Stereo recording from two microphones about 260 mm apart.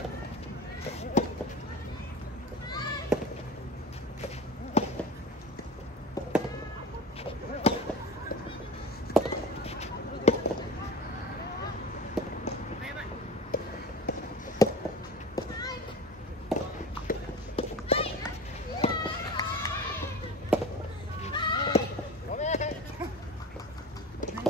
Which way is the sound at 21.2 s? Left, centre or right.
Centre.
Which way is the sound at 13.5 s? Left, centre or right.
Left.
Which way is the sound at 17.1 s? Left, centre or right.
Left.